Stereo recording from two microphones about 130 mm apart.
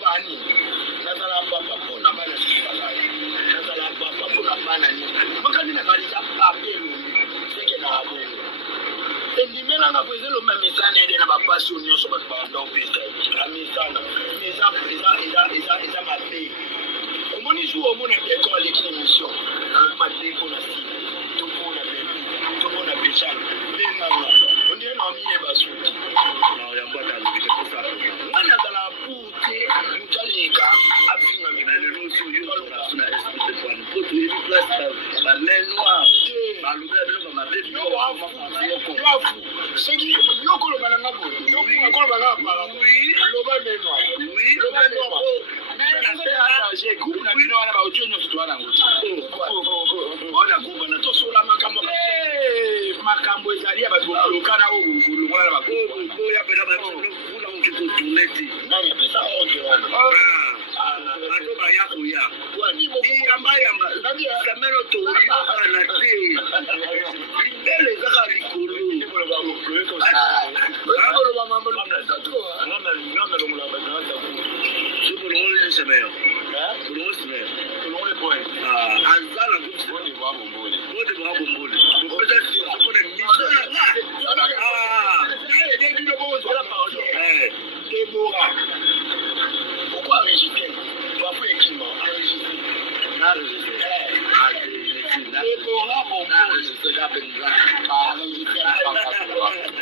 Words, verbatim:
Bani, nazala papa pona bana sipalala. Nazala papa pona bana ni. Makani na kali apelo seke na abelo. Endimela na kwezelo mamesana ende na bapasi onyoso ba ndo pesa. Amesana. Eza eza eza eza eza mape. Omoni jou omona bientôt avec l'émission. Dans le matin pour la cible. Tout pour la bébé. Tout pour la péchane. Les nana. On dirait non mi eba souti. Non, ya mbata libite pour ça. Ana dala pute mutaleka afinga mina le rosu yo na suna esprit de one. Pour une place ba les noirs. Ba lu bebe ba ma bebe yo wa ma yo ko. Yo fu. Seki yo ko lo bana ngabo. Yo ko lo bana para. Oui, lo ba me noir. Oui, lo ba noir. J'ai coupé la vie dans la audio nous toi là. On a coupé notre sur la makambo. Eh, makambo ezali ba lokana o ngulu ngala ba ko. Ko ya pela ba ko kula ngiko tuneti. Nani pesa o ke wana. Ah, ato ba ya ko ya. Kwa ni mo ko mbaya ma. Nani kamera to ana te. Ile zaka likolo. Ni mo ba mo ko ko. Ah, ko ba mambo na zato. Ngana ngana lo mula ba na zato. Sipo lo le semeo. Pour le semeur, pour le point. Ah, Azala vous c'est de voir bombole. Vous de voir bombole. Vous peut-être si on connaît mission là. Ah, il y a des bons voilà par exemple. Eh, Déborah. Pourquoi enregistrer? Tu vas faire écrire enregistrer. Enregistrer. Ah, Déborah bombole. Enregistrer là ben là. Enregistrer là.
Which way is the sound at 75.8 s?
55° right (ahead or behind).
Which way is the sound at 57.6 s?
55° right (ahead or behind).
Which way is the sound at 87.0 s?
60° right (ahead or behind).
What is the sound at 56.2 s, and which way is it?
Radio, 60° right (ahead or behind).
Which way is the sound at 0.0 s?
50° right (ahead or behind).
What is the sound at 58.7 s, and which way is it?
Radio, 60° right (ahead or behind).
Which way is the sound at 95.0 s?
55° right (ahead or behind).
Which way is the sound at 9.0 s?
55° right (ahead or behind).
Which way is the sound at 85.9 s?
60° right (ahead or behind).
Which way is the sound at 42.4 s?
60° right (ahead or behind).